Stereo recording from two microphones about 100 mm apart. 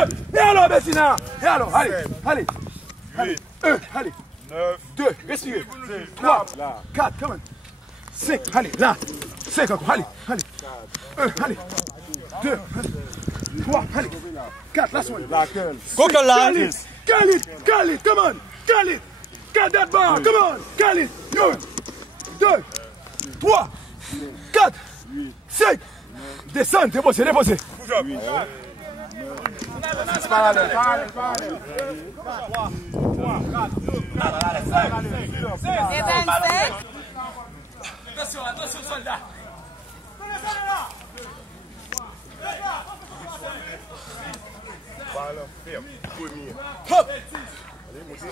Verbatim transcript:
Et alors, Bettina? Et alors, allez, allez. Allez, un, allez. neuf, deux, respirez. trois, quatre, quand même. cinq, allez, là. cinq encore, allez, allez. un, allez. deux, trois, allez. quatre, last one. Coca là. Khalid, Khalid, come on. Khalid. Cut that bar, come on. Khalid. un, deux, trois, quatre, cinq. Descends, déposez, déposez. Parallèle, parallèle, parallèle. Attention, attention, soldat. Voilà, ferme. Hop.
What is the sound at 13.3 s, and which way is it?
Clip-clop, 20° right (ahead or behind).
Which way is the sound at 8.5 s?
10° right (ahead or behind).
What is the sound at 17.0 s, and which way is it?
Speech, 50° right (ahead or behind).